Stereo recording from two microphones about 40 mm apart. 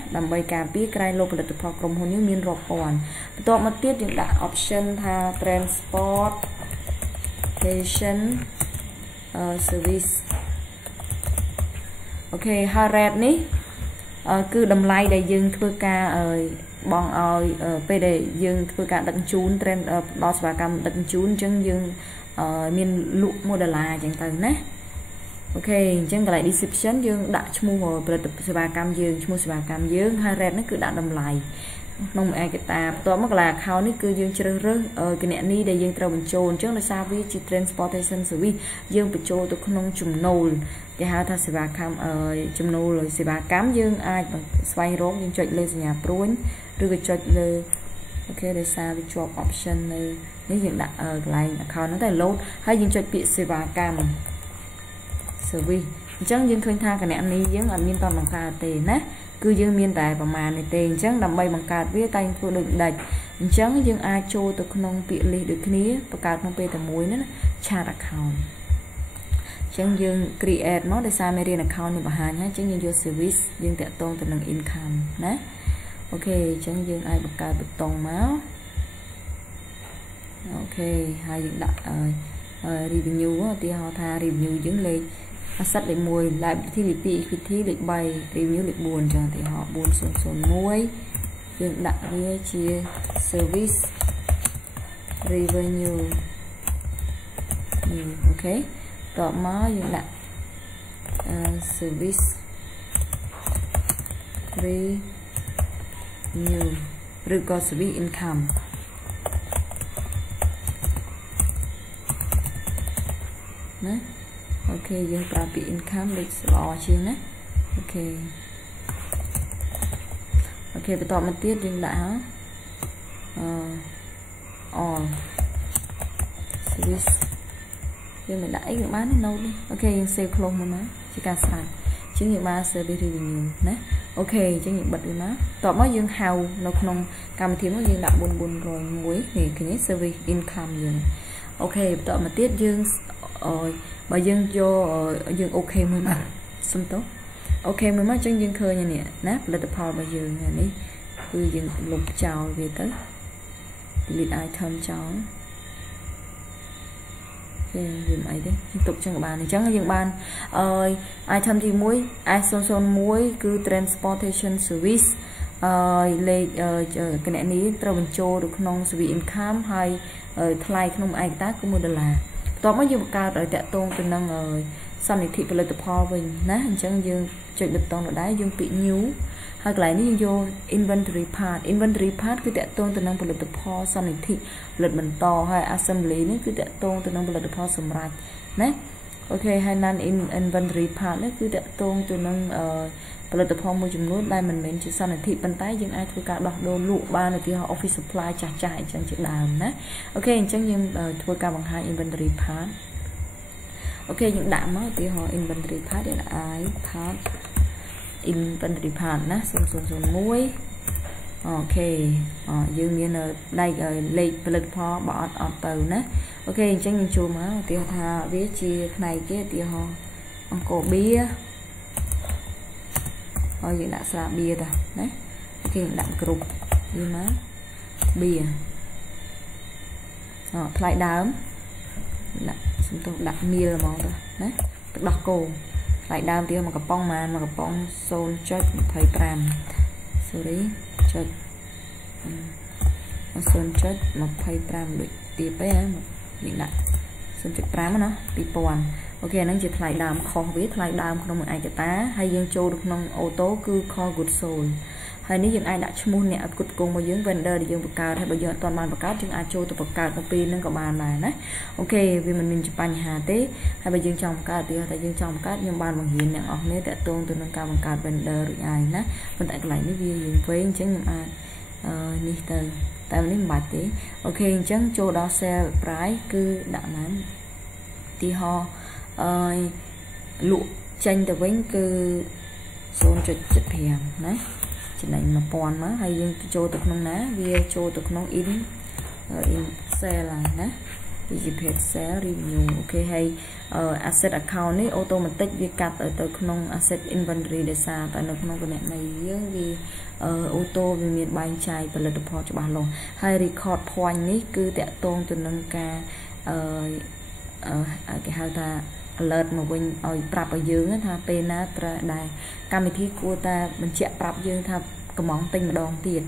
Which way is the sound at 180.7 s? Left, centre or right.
Centre.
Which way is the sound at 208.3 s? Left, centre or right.
Centre.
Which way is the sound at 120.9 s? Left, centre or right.
Centre.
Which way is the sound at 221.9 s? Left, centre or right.
Centre.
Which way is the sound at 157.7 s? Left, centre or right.
Centre.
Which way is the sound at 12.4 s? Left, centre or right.
Centre.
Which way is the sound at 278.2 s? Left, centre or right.
Centre.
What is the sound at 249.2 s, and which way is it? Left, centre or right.
Speech, centre.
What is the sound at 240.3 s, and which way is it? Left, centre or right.
A man's voice, centre.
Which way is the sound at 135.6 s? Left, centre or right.
Centre.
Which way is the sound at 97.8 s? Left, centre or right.
Centre.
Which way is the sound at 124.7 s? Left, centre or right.
Centre.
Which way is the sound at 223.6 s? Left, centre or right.
Centre.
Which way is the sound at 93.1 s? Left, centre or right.
Centre.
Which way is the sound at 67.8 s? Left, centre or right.
Centre.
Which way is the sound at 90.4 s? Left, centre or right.
Centre.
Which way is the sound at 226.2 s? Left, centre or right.
Centre.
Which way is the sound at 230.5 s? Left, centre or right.
Centre.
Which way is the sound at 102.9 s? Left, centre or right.
Centre.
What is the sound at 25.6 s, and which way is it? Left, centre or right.
A woman's voice, centre.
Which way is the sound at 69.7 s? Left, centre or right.
Centre.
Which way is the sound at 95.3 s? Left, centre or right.
Centre.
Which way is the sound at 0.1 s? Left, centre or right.
Centre.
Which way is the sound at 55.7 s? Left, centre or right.
Centre.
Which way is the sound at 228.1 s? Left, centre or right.
Centre.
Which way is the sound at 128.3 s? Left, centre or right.
Centre.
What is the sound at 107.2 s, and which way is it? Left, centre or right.
Speech, centre.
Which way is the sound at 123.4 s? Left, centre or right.
Centre.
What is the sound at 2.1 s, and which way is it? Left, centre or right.
A woman's voice, centre.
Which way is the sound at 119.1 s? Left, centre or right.
Centre.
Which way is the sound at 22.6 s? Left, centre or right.
Centre.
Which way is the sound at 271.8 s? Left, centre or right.
Centre.